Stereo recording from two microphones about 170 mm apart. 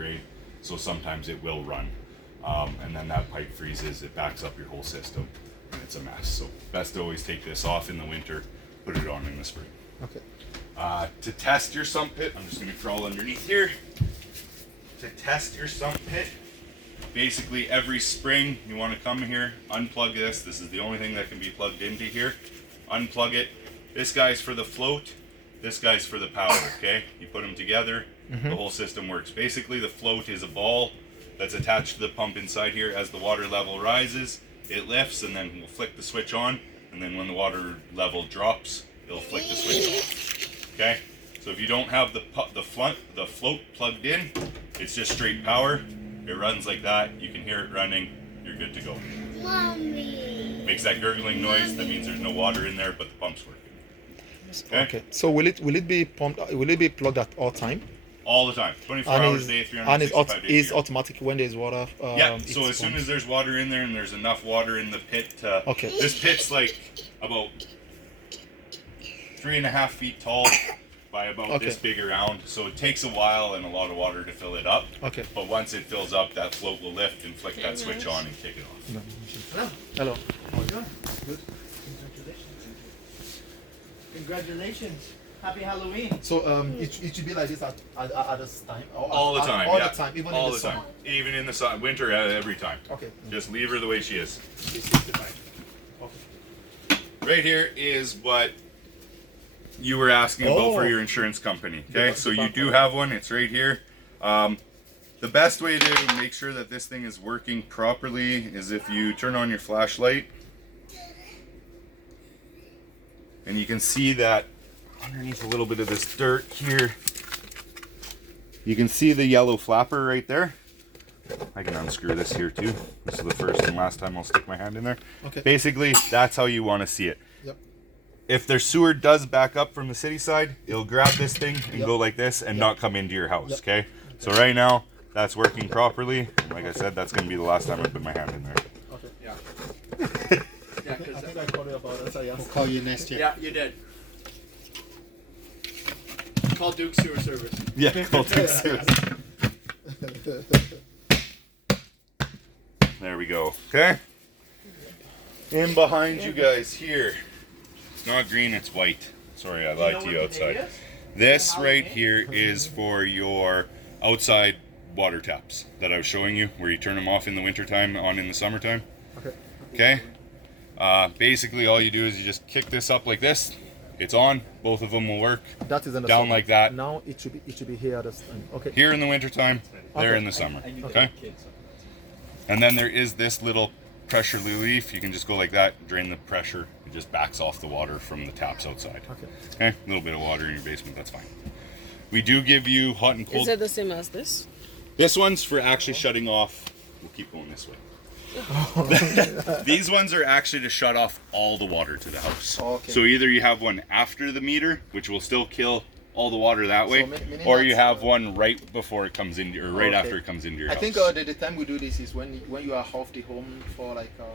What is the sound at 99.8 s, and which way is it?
Speech, 15° left (ahead or behind).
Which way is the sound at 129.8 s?
15° left (ahead or behind).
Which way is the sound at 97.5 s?
25° left (ahead or behind).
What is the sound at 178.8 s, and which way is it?
Speech, 80° left.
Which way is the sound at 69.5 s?
20° left (ahead or behind).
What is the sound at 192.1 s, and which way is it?
Speech, 80° left.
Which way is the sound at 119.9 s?
20° right (ahead or behind).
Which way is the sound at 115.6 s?
35° left (ahead or behind).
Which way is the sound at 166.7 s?
90° left.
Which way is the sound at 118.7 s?
45° right (ahead or behind).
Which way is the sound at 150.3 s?
45° left (ahead or behind).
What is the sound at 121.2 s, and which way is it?
Speech, 20° left (ahead or behind).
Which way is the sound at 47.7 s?
10° left (ahead or behind).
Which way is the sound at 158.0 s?
85° left.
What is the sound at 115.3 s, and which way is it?
Speech, 15° left (ahead or behind).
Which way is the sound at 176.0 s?
65° left (ahead or behind).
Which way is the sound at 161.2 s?
90° left.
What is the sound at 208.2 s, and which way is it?
Speech, 75° left (ahead or behind).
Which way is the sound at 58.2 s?
5° left (ahead or behind).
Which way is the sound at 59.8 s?
40° left (ahead or behind).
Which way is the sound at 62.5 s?
20° left (ahead or behind).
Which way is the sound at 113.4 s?
20° left (ahead or behind).